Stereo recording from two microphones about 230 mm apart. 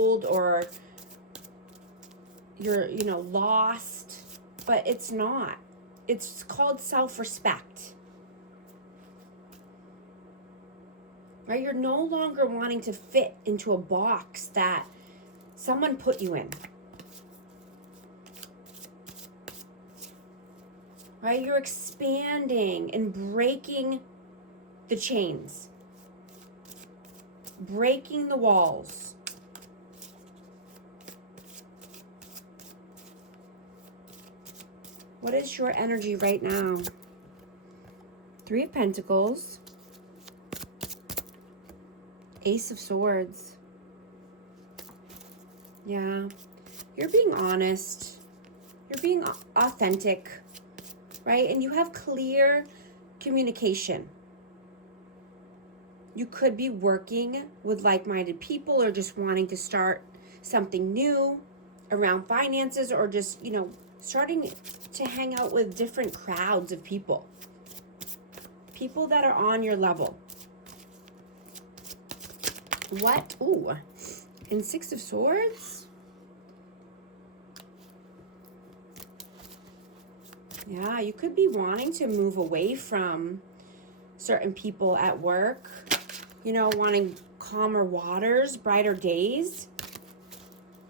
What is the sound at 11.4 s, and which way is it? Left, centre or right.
A woman's voice, right.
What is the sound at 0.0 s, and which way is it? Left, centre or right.
Speech, right.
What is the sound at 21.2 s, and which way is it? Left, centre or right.
A woman's voice, right.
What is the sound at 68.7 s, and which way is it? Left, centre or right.
Speech, right.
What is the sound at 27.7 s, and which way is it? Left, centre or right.
A woman's voice, right.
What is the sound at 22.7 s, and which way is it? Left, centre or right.
A woman's voice, right.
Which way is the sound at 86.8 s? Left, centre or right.
Right.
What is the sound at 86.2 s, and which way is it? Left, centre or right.
Dishes, right.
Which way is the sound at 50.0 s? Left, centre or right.
Right.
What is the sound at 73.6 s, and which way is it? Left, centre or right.
Speech, right.